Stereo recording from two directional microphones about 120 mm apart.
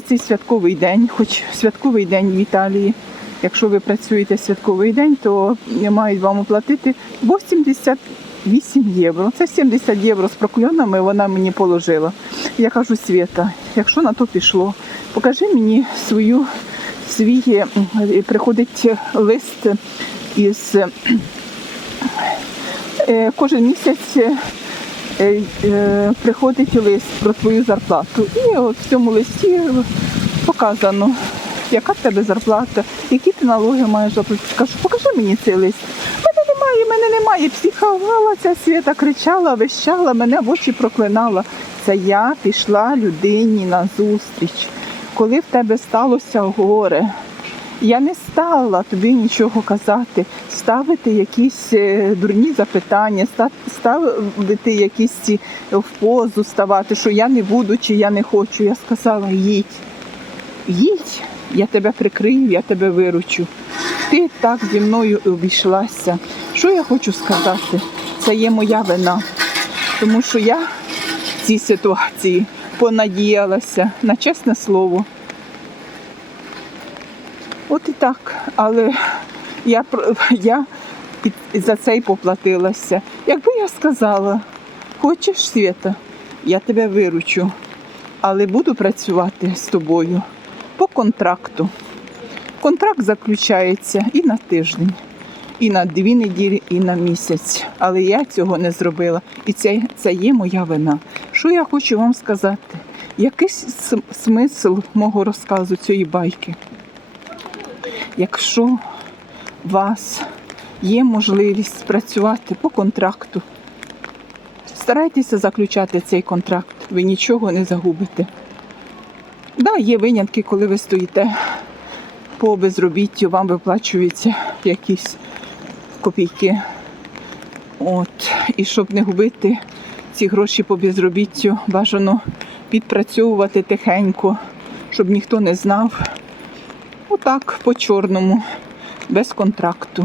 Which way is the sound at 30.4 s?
40° right (ahead or behind).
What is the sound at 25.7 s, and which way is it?
Speech, 30° right (ahead or behind).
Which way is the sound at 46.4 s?
20° right (ahead or behind).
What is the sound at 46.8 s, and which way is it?
Speech, 35° right (ahead or behind).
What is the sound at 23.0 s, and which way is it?
Speech, 35° right (ahead or behind).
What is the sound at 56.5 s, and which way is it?
Speech, 30° right (ahead or behind).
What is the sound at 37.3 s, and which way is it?
Speech, 20° right (ahead or behind).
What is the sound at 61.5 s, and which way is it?
Speech, 35° right (ahead or behind).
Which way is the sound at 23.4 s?
35° right (ahead or behind).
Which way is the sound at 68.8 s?
25° right (ahead or behind).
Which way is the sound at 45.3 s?
35° right (ahead or behind).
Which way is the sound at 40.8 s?
20° right (ahead or behind).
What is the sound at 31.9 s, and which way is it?
Speech, 20° right (ahead or behind).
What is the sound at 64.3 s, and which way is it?
Speech, 25° right (ahead or behind).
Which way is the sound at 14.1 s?
20° right (ahead or behind).